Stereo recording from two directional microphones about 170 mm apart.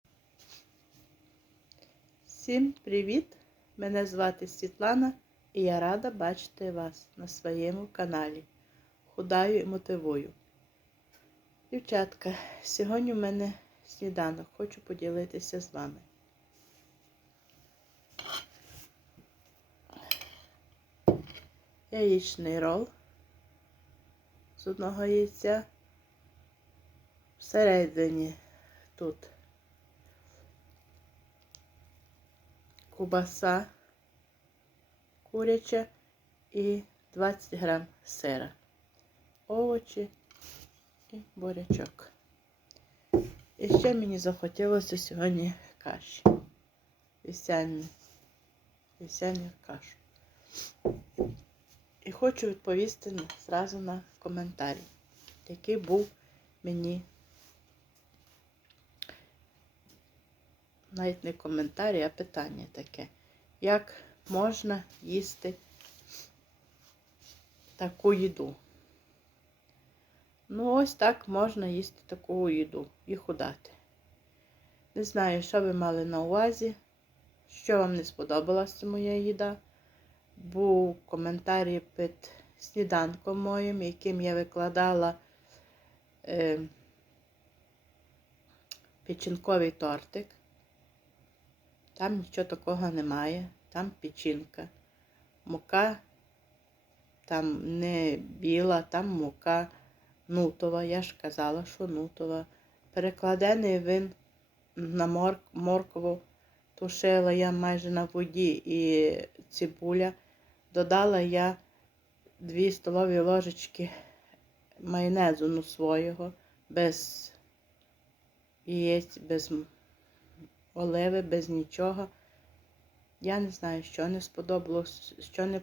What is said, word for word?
Всім привіт! Мене звати Світлана і я рада бачити вас на своєму каналі Худаю і мотивую. Дівчатка, сьогодні в мене сніданок, хочу поділитися з вами. Яєчний рол з одного яйця. Всередині тут ковбаса куряча і двадцять грам сира, овочі і бурячок. І ще мені захотілося сьогодні каші. Вівсяну, вівсяну кашу. І хочу відповісти зразу на коментарі, який був мені, навіть не коментарі, а питання таке. Як можна їсти таку їду? Ну, ось так можна їсти таку їду і худати. Не знаю, що ви мали на увазі, що вам не сподобалася моя їда. Був коментарі під сніданком моїм, яким я викладала е, печінковий тортик. Там нічого такого немає, там печінка. Мука там не біла, там мука нутова. Я ж казала, що нутова. Перекладений він на морк, моркву. Тушила я майже на воді і цибуля. Додала я дві столові ложечки майонезу, ну, свого, без яєць, без оливи, без нічого. Я не знаю, що не сподобалось, що не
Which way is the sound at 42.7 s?
15° left (ahead or behind).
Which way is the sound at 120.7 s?
10° left (ahead or behind).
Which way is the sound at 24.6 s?
20° left (ahead or behind).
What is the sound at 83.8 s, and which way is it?
Speech, 15° left (ahead or behind).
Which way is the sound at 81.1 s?
15° left (ahead or behind).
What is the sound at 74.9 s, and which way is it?
Speech, 15° left (ahead or behind).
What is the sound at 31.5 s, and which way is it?
Clicking, 15° right (ahead or behind).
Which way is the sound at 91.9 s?
15° left (ahead or behind).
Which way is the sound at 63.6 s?
15° left (ahead or behind).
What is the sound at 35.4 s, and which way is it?
Speech, 15° left (ahead or behind).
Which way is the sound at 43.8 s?
15° left (ahead or behind).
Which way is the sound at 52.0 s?
15° left (ahead or behind).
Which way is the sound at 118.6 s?
10° left (ahead or behind).